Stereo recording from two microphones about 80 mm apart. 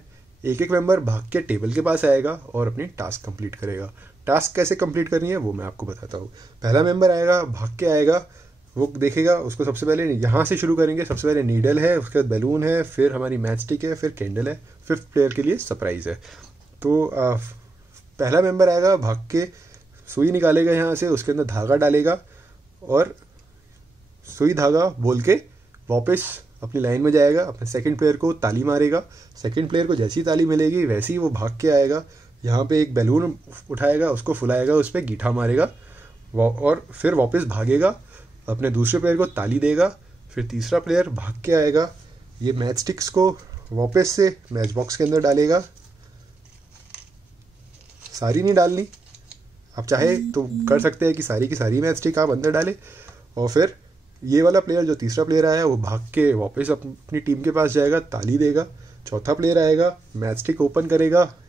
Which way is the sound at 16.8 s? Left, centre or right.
Right.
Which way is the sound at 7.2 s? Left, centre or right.
Right.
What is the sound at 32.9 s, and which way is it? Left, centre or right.
Speech, right.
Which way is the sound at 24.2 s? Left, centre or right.
Right.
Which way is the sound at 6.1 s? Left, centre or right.
Right.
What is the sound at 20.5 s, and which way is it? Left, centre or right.
Speech, right.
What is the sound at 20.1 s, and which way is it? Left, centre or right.
A man's voice, right.